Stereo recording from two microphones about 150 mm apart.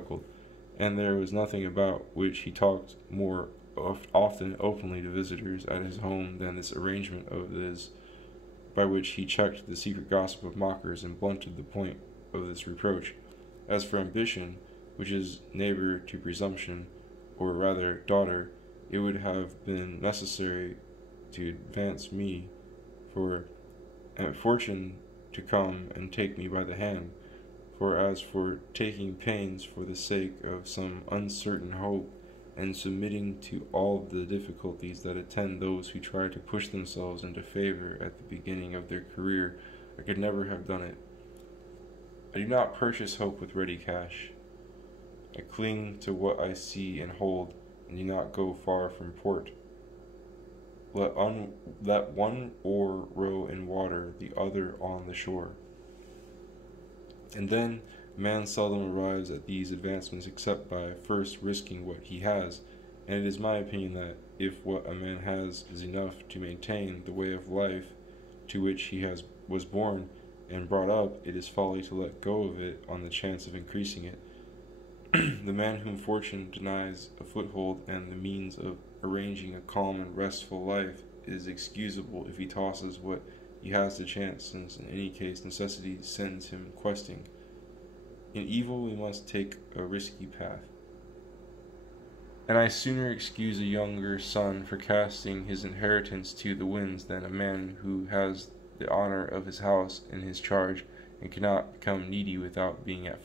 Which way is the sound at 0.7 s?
45° left (ahead or behind).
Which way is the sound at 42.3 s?
45° left (ahead or behind).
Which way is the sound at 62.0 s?
50° left (ahead or behind).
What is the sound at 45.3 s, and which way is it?
Speech, 50° left (ahead or behind).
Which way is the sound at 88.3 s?
55° left (ahead or behind).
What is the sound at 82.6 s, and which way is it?
Speech, 50° left (ahead or behind).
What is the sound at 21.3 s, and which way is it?
Speech, 50° left (ahead or behind).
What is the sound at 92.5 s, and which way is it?
Speech, 30° left (ahead or behind).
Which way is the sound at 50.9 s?
50° left (ahead or behind).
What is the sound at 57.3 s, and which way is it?
Speech, 55° left (ahead or behind).